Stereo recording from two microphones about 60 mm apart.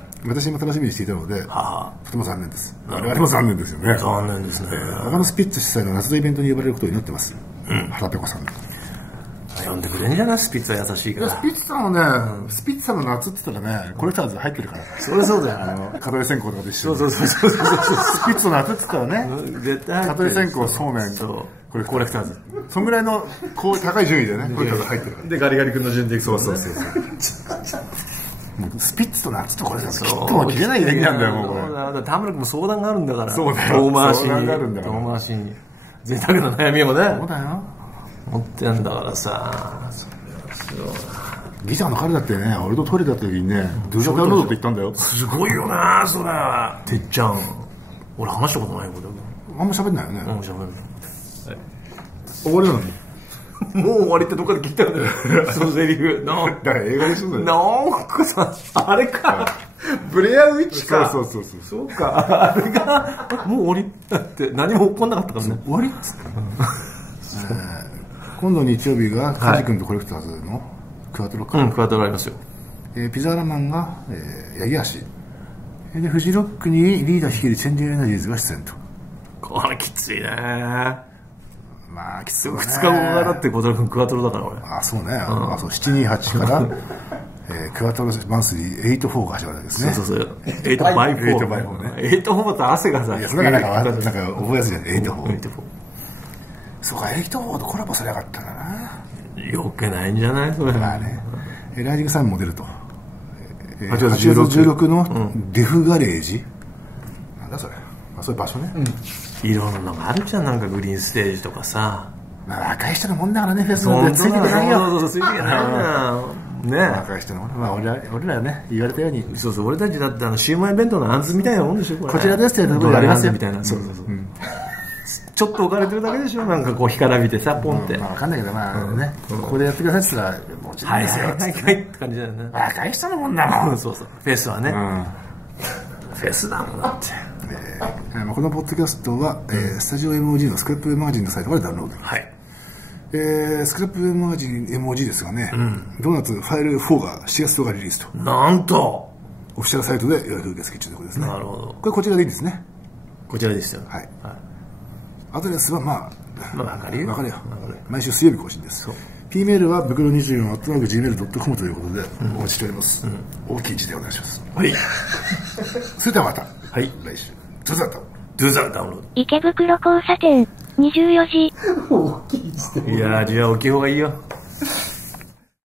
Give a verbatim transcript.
私も楽しみにしていたので、はあ、とても残念です。我々も残念ですよね。残念ですね。えー、長野スピッツ主催の夏のイベントに呼ばれることを祈ってます。うん、原ペコさん。呼んでくれんじゃない？スピッツは優しいから。スピッツさんはね、スピッツさんの夏って言ったらね、コレクターズ入ってるから。それそうだよ。あの、カトレ線香とかと一緒に。そうそうそうそうそう。スピッツの夏って言ったらね、絶対カトレ線香、そうめん、これコレクターズ。そんぐらいの、こう、高い順位でね、コレクターズ入ってるから。で、ガリガリ君の順でいくそうそうそう。スピッツと夏とこれだと切っても切れない演技なんだよ、もうこれ。田村君も相談があるんだから。そうだよ。遠回しに。相談があるんだから。遠回しに。贅沢な悩みもね。そうだよ。持ってんだからさ。ギターの彼だってね、俺とトイレだった時にね、ドゥーシャダウンロードって言ったんだよ。すごいよな、それ。てっちゃん。俺話したことないよ、これ。あんま喋んないよね。あんま喋んない。終わりなのに。もう終わりってどっかで聞いたんだよ。そのセリフ。だから映画にするんだよ。なんかさ、あれか。ブレアウィッチか。そうそうそうそう。そうか。あれが、もう終わりだって何も起こんなかったからね。終わりっつって。今度日曜日がカジ君とコレクターズのクワトロか。うん、クワトロありますよ。ピザーラマンが八木足。で、フジロックにリーダー率いるチェンジエナジーズが出演と。これきついね。まあきついね。ふつかごがだって小寺君クワトロだから俺。あ、そうね。あ、そう、ななひゃくにじゅうはちから、えー、クワトロマンスリーはちじゅうよんが始まるんですね。そうそうそう。はちバイフォー。はちバイフォーね。はちバイフォーって汗がさ。いや、それがなんか、なんか覚えやすいじゃん。はちバイフォー。そうか、はちバイフォーとコラボすればよかったかな。よくないんじゃないそれ。まあね。ライジングさんも出ると。はちがつじゅうろくのデフガレージ。なんだそれ。そういう場所ね。いろんなのがあるじゃん、なんかグリーンステージとかさ。若い人のもんだからね、フェスなんてついていけないよ。そうそうそう、ついていけないよ。ね、若い人のもの、まあ俺ら俺らね言われたように、そうそう、俺たちだってあのシウマイ弁当のアンズみたいなもんでしょ。こちらですってことありますよみたいな。そうそうそう。ちょっと置かれてるだけでしょ。なんかこう干からびてさ、ポンって。まあわかんないけどまあね、ここでやってくださいって言ったらもちろんはいはいはいって感じだよね。若い人のもんだもん。そうそう。フェスはね。フェスだもんだって。このポッドキャストはスタジオ エムオージー のスクラップマガジンのサイトからダウンロード。はい。えー、スクラップマガジン エムオージー ですがね、うん、ドーナツファイルフォーがしちがつとおかリリースと。なんとオフィシャルサイトで予約受付中ということですね。なるほど。これこちらでいいんですね。こちらですよ。はい。はい、アドレスはまあ、まあ、分かるよ。分かるよ。毎週水曜日更新です。P メールはブクロにじゅうよん アットマーク ジーメール ドットコム ということでお待ちしております。うん、大きい字でお願いします。はい。それではまた。はい。来週。ドゥザドゥザダウンロード。池袋交差点。にじゅうよじ。大きい字で。いやー、じゃあ大きい方がいいよ。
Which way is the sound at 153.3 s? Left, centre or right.
Right.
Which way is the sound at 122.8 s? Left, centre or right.
Right.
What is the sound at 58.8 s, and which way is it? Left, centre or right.
Speech, right.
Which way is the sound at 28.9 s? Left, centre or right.
Left.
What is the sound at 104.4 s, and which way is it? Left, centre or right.
Speech, left.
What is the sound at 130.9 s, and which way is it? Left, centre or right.
Speech, right.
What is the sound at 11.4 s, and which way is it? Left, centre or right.
Speech, left.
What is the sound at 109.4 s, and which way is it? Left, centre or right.
Speech, right.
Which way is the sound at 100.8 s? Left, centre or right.
Left.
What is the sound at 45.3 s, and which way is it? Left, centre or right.
Speech, right.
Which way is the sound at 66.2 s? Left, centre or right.
Right.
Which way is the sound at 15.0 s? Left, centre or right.
Right.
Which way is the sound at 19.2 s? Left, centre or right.
Right.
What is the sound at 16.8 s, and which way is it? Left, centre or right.
Speech, right.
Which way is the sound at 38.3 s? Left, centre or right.
Right.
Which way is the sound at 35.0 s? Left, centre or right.
Right.